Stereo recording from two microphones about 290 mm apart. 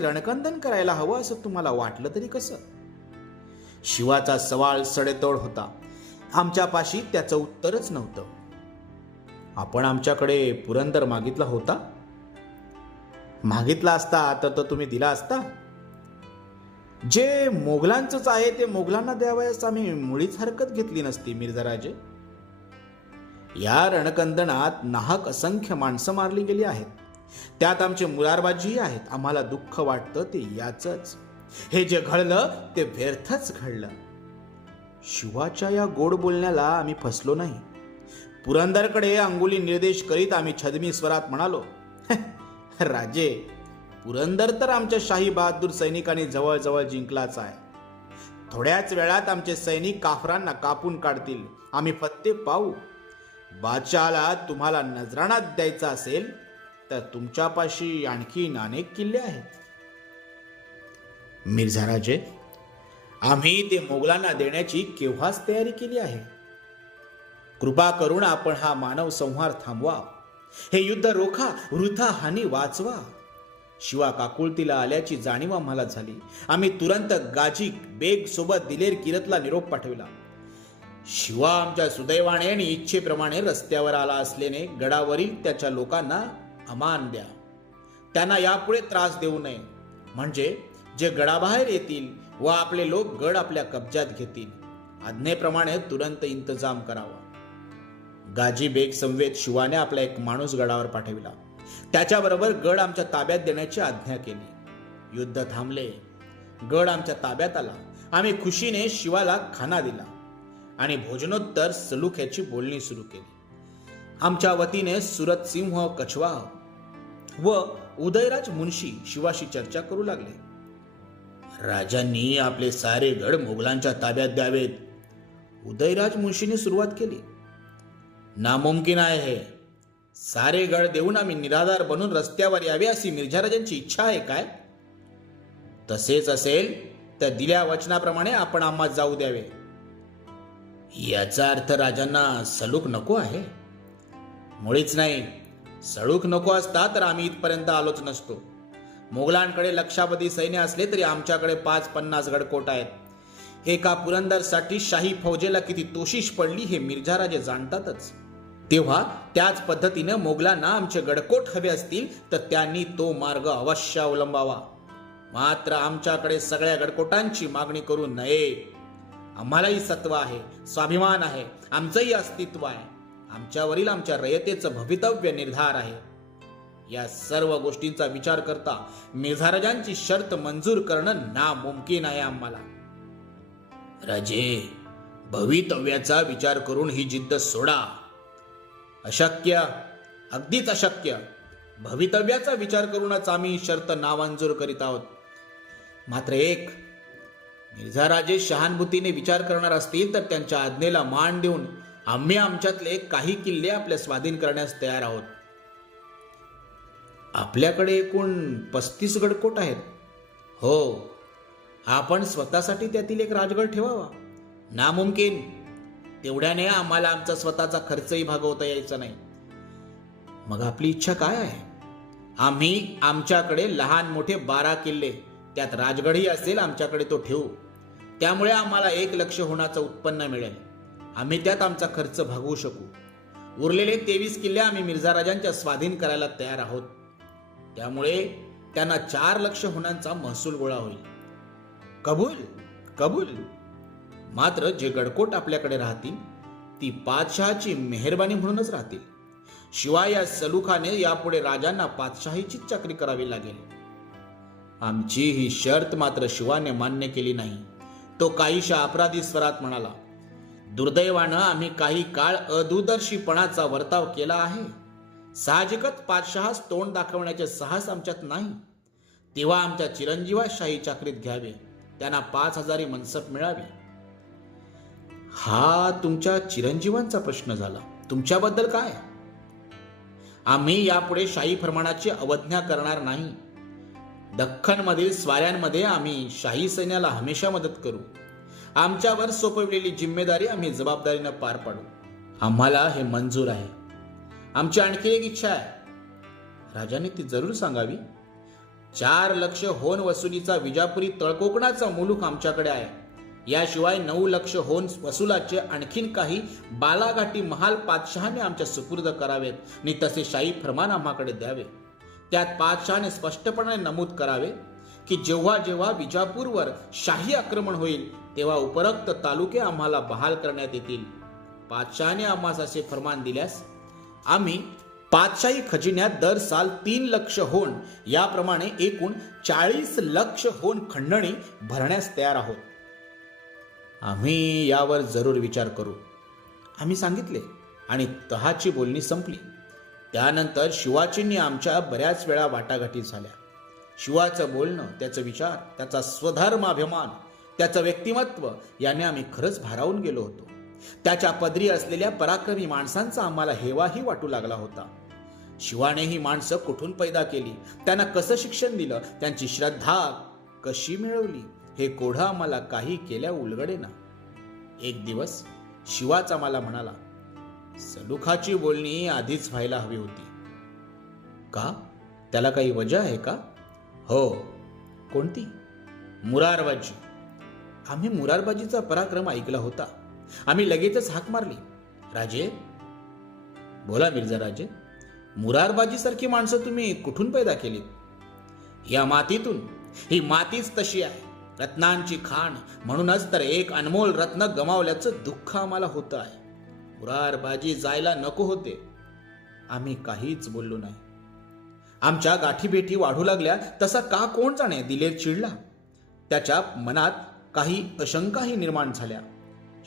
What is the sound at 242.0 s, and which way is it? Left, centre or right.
Speech, centre.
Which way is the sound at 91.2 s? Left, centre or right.
Left.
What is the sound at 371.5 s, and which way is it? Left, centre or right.
A man's voice, left.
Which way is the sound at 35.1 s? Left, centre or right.
Centre.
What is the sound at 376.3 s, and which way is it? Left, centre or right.
A man's voice, left.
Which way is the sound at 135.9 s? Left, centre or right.
Centre.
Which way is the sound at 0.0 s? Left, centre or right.
Centre.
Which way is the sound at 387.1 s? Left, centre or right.
Left.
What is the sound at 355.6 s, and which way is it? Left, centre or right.
Speech, left.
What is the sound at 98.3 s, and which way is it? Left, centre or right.
Speech, left.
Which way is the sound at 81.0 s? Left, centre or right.
Left.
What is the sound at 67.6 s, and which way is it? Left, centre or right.
A man's voice, left.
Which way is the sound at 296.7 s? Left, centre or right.
Centre.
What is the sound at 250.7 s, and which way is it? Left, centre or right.
A man's voice, left.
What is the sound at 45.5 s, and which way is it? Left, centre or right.
Speech, centre.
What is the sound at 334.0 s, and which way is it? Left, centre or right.
A man's voice, centre.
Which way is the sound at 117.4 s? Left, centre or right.
Centre.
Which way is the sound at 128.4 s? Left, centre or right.
Left.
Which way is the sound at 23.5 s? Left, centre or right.
Centre.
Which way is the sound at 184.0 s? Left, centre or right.
Centre.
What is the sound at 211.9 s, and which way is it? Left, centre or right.
A man's voice, left.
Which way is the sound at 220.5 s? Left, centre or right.
Centre.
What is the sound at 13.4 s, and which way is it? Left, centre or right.
A man's voice, centre.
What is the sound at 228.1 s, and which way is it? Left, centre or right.
A man's voice, left.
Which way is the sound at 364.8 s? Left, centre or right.
Centre.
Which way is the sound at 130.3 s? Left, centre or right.
Left.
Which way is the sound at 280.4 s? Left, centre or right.
Centre.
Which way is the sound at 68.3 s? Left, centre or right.
Left.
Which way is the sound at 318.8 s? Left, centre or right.
Centre.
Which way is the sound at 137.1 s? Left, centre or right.
Left.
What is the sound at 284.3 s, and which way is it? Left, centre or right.
Mantra, left.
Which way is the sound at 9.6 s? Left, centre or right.
Centre.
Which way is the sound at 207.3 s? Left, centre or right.
Left.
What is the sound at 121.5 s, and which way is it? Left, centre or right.
A man's voice, centre.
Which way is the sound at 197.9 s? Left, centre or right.
Left.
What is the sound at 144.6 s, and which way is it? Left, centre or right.
A man's voice, centre.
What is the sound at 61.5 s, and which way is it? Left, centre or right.
A man's voice, left.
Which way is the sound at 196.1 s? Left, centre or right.
Left.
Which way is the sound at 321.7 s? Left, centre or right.
Left.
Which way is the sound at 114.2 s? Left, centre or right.
Centre.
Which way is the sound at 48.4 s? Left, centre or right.
Centre.